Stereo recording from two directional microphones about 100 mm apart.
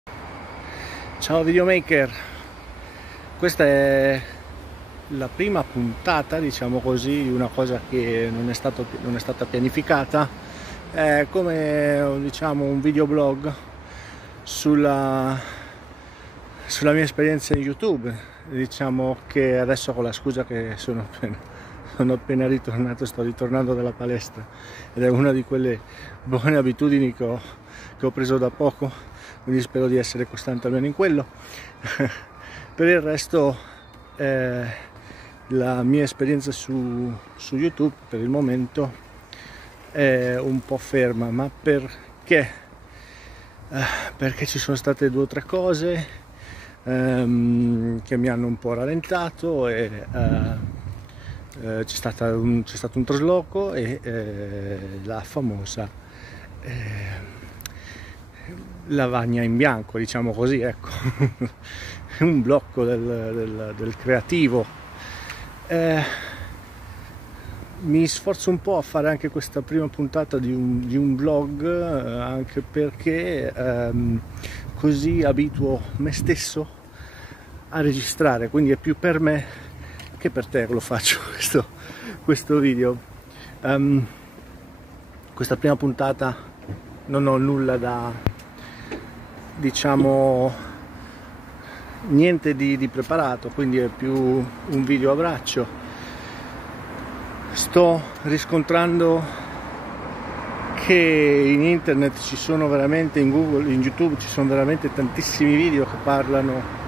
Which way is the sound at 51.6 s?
5° left (ahead or behind).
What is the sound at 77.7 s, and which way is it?
Speech, 15° left (ahead or behind).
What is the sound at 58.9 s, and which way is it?
Speech, 5° left (ahead or behind).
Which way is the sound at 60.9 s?
15° left (ahead or behind).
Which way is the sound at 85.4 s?
10° left (ahead or behind).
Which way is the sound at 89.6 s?
15° left (ahead or behind).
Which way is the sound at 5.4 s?
10° left (ahead or behind).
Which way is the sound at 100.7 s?
10° left (ahead or behind).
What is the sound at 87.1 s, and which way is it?
Speech, 15° left (ahead or behind).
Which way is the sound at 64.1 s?
5° left (ahead or behind).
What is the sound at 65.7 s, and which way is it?
Speech, 10° left (ahead or behind).